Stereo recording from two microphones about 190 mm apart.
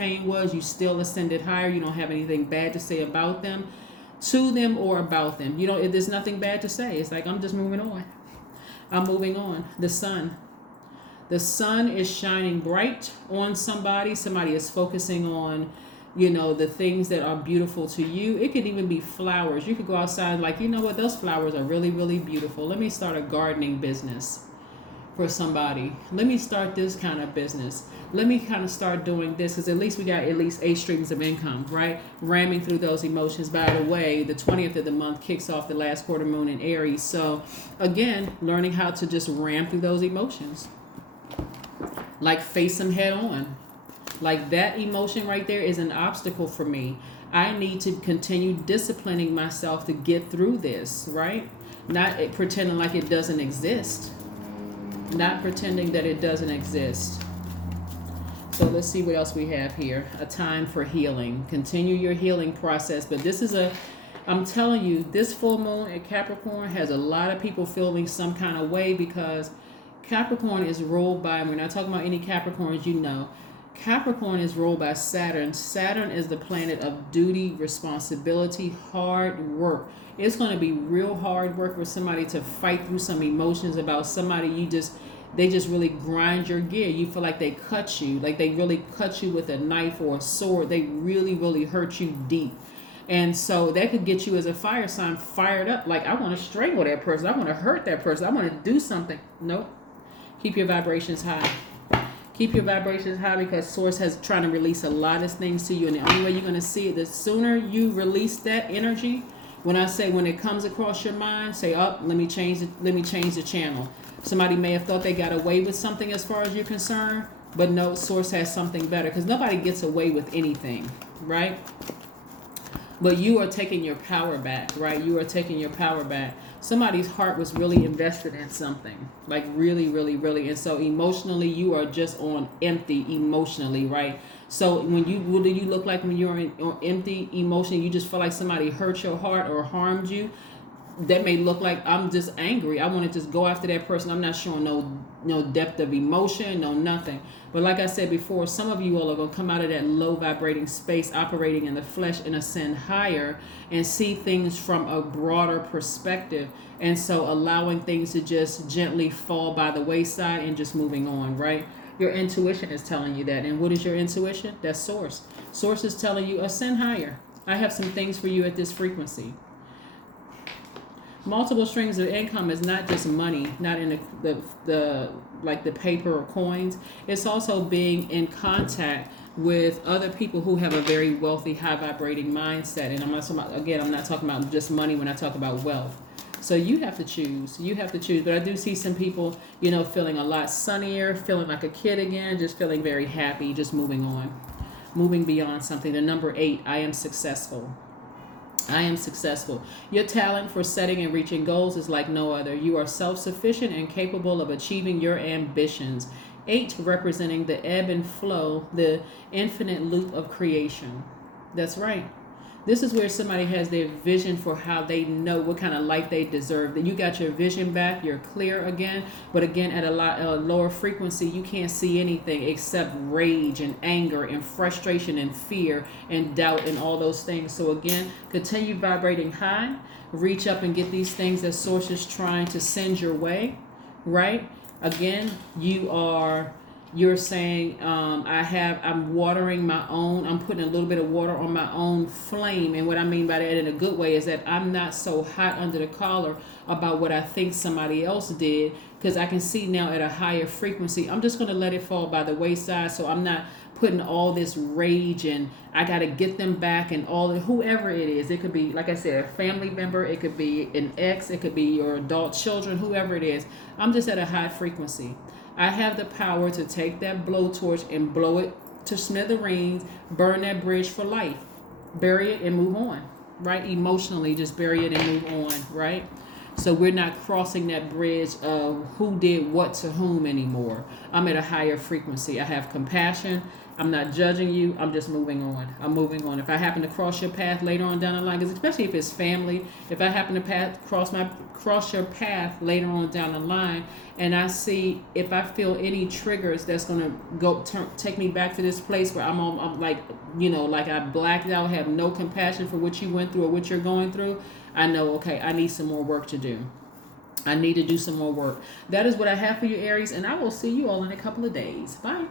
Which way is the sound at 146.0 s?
45° left (ahead or behind).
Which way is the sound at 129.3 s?
45° left (ahead or behind).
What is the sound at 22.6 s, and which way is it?
Speech, 40° left (ahead or behind).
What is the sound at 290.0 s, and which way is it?
Speech, 45° left (ahead or behind).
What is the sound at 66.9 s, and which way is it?
Speech, 50° left (ahead or behind).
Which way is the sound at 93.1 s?
40° left (ahead or behind).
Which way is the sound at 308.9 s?
45° left (ahead or behind).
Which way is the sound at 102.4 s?
45° left (ahead or behind).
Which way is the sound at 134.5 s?
40° left (ahead or behind).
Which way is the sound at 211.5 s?
45° left (ahead or behind).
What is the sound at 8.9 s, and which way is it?
Speech, 45° left (ahead or behind).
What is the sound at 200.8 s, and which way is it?
Speech, 40° left (ahead or behind).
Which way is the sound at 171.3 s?
40° left (ahead or behind).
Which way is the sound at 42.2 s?
45° left (ahead or behind).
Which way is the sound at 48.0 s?
45° left (ahead or behind).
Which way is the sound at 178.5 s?
45° left (ahead or behind).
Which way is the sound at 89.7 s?
40° left (ahead or behind).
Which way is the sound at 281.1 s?
45° left (ahead or behind).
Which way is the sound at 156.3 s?
40° left (ahead or behind).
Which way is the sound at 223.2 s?
45° left (ahead or behind).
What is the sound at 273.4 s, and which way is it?
Speech, 50° left (ahead or behind).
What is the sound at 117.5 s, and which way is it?
A woman's voice, 40° left (ahead or behind).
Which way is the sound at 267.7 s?
40° left (ahead or behind).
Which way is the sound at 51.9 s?
45° left (ahead or behind).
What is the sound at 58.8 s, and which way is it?
Speech, 50° left (ahead or behind).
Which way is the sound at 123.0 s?
40° left (ahead or behind).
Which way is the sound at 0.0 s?
40° left (ahead or behind).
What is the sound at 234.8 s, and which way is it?
Speech, 45° left (ahead or behind).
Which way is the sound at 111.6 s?
40° left (ahead or behind).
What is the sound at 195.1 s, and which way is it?
Speech, 45° left (ahead or behind).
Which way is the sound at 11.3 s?
40° left (ahead or behind).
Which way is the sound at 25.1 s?
40° left (ahead or behind).